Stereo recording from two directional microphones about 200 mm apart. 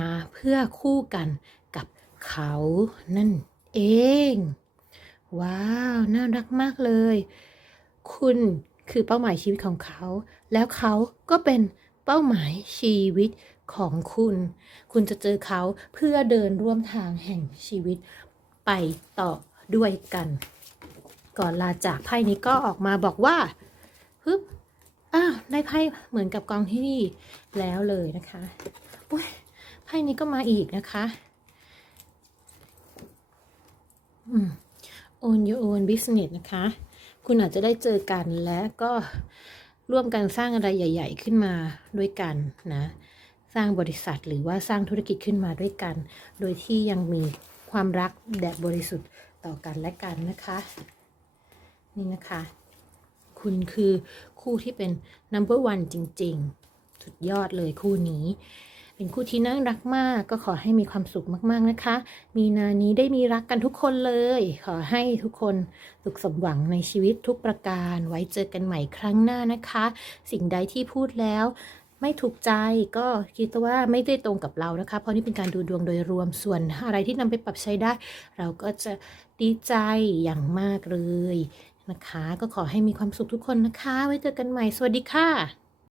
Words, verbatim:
มาเพื่อคู่กันกับเขานั่นเองว้าวน่ารักมากเลยคุณคือเป้าหมายชีวิตของเขาแล้วเขาก็เป็นเป้าหมายชีวิตของคุณคุณจะเจอเขาเพื่อเดินร่วมทางแห่งชีวิตไปต่อด้วยกันก่อนลาจากไพ่นี้ก็ออกมาบอกว่าฮึบอ้าวได้ไพ่เหมือนกับกองที่นี่แล้วเลยนะคะอุ้ยไพ่นี้ก็มาอีกนะคะอืม own your own business นะคะคุณอาจจะได้เจอกันและก็ร่วมกันสร้างอะไรใหญ่ๆขึ้นมาด้วยกันนะสร้างบริษัทหรือว่าสร้างธุรกิจขึ้นมาด้วยกันโดยที่ยังมีความรักแบบบริสุทธิ์ต่อกันและกันนะคะนี่นะคะคุณคือคู่ที่เป็น นัมเบอร์วัน จริงๆสุดยอดเลยคู่นี้เป็นคู่ที่น่ารักมากก็ขอให้มีความสุขมากๆนะคะมีนานี้ได้มีรักกันทุกคนเลยขอให้ทุกคนสุขสมหวังในชีวิตทุกประการไว้เจอกันใหม่ครั้งหน้านะคะสิ่งใดที่พูดแล้วไม่ถูกใจก็คิดว่าไม่ได้ตรงกับเรานะคะเพราะนี่เป็นการดูดวงโดยรวมส่วนอะไรที่นำไปปรับใช้ได้เราก็จะดีใจอย่างมากเลยนะคะก็ขอให้มีความสุขทุกคนนะคะไว้เจอกันใหม่สวัสดีค่ะ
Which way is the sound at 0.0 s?
5° left (ahead or behind).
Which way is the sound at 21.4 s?
15° left (ahead or behind).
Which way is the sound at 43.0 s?
Centre (ahead or behind).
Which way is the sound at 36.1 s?
25° left (ahead or behind).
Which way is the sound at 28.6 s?
25° left (ahead or behind).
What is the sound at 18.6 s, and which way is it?
A woman's voice, centre (ahead or behind).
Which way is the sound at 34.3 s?
5° left (ahead or behind).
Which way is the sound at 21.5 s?
10° left (ahead or behind).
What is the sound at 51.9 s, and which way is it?
A woman's voice, 15° left (ahead or behind).